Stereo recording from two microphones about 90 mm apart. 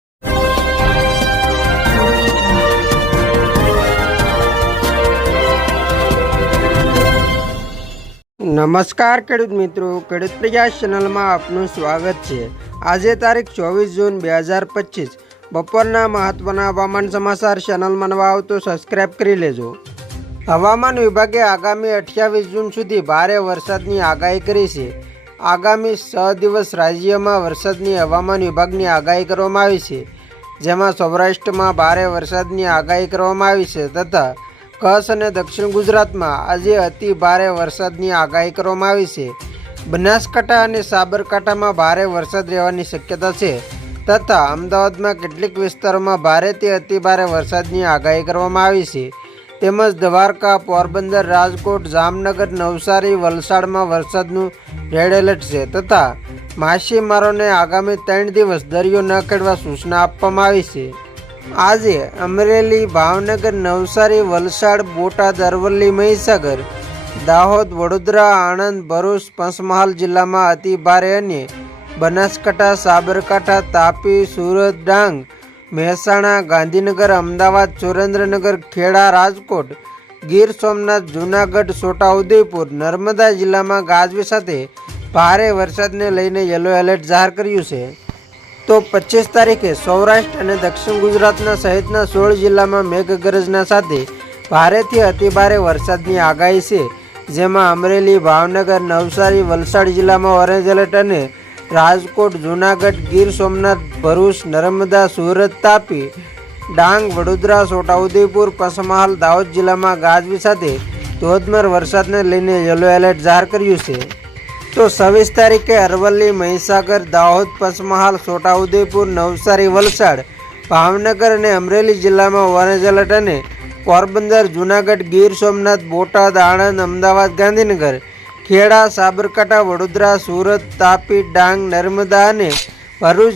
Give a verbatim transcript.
નમસ્કાર ખેડૂત મિત્રો, ખેડૂત પ્રયાસ ચેનલમાં આપનું સ્વાગત છે। આજે તારીખ ચોવીસ જૂન બે હજાર પચીસ બપોરના મહત્વના હવામાન સમાચાર ચેનલમાં નવા આવો તો સબસ્ક્રાઇબ કરી લેજો। હવામાન વિભાગે આગામી અઠ્યાવીસ જૂન સુધી ભારે વરસાદની આગાહી કરી છે। આગામી છ દિવસ રાજ્યમાં વરસાદની હવામાન વિભાગની આગાહી કરવામાં આવી છે, જેમાં સૌરાષ્ટ્રમાં ભારે વરસાદની આગાહી કરવામાં આવી છે તથા કચ્છ અને દક્ષિણ ગુજરાતમાં આજે અતિ ભારે વરસાદની આગાહી કરવામાં આવી છે। બનાસકાંઠા અને સાબરકાંઠામાં ભારે વરસાદ રહેવાની શક્યતા છે તથા અમદાવાદમાં કેટલીક વિસ્તારોમાં ભારેથી અતિ ભારે વરસાદની આગાહી કરવામાં આવી છે। તેમજ દ્વારકા, પોરબંદર, રાજકોટ, જામનગર, નવસારી, વલસાડમાં વરસાદનું રેડ એલર્ટ છે તથા માછીમારોને આગામી ત્રણ દિવસ દરિયો ન ખેડવા સૂચના આપવામાં આવી છે। આજે અમરેલી, ભાવનગર, નવસારી, વલસાડ, બોટાદ, અરવલ્લી, મહીસાગર, દાહોદ, વડોદરા, આણંદ, ભરૂચ, પંચમહાલ જિલ્લામાં અતિ ભારે અને બનાસકાંઠા, સાબરકાંઠા, તાપી, સુરત, ડાંગ, મહેસાણા, ગાંધીનગર, અમદાવાદ, સુરેન્દ્રનગર, ખેડા, રાજકોટ, ગીર સોમનાથ, જૂનાગઢ, છોટાઉદેપુર, નર્મદા જિલ્લામાં ગાજવી સાથે ભારે વરસાદને લઈને યલો એલર્ટ જાહેર કર્યું છે। તો પચીસ તારીખે સૌરાષ્ટ્ર અને દક્ષિણ ગુજરાતના સહિતના સોળ જિલ્લામાં મેઘગર્જના સાથે ભારેથી અતિભારે વરસાદની આગાહી છે, જેમાં અમરેલી, ભાવનગર, નવસારી, વલસાડ જિલ્લામાં ઓરેન્જ એલર્ટ અને રાજકોટ, જૂનાગઢ, ગીર સોમનાથ, ભરૂચ, નર્મદા, સુરત, તાપી, ડાંગ, વડોદરા, છોટાઉદેપુર, પંચમહાલ, દાહોદ જિલ્લામાં ગાજવી સાથે ધોધમાર વરસાદને લઈને યલો એલર્ટ જાહેર કર્યું છે। તો છવ્વીસ તારીખે અરવલ્લી, મહીસાગર, દાહોદ, પંચમહાલ, છોટાઉદેપુર, નવસારી, વલસાડ, ભાવનગર અને અમરેલી જિલ્લામાં ઓરેન્જ એલર્ટ અને પોરબંદર, જૂનાગઢ, ગીર સોમનાથ, બોટાદ, આણંદ, અમદાવાદ, ગાંધીનગર, ખેડા, સાબરકાંઠા, વડોદરા, સુરત, તાપી, ડાંગ, નર્મદા અને ભરૂચ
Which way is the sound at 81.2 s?
5° right (ahead or behind).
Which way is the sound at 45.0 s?
15° right (ahead or behind).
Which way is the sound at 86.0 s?
10° right (ahead or behind).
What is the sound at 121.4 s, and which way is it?
Speech, 15° right (ahead or behind).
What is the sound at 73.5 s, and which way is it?
Speech, 25° right (ahead or behind).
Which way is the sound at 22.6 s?
5° right (ahead or behind).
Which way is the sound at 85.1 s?
5° right (ahead or behind).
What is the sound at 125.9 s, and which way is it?
Speech, centre (ahead or behind).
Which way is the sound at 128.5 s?
20° right (ahead or behind).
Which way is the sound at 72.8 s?
Centre (ahead or behind).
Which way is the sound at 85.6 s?
25° right (ahead or behind).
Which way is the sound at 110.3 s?
30° right (ahead or behind).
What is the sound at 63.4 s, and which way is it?
Speech, 25° right (ahead or behind).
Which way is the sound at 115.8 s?
5° right (ahead or behind).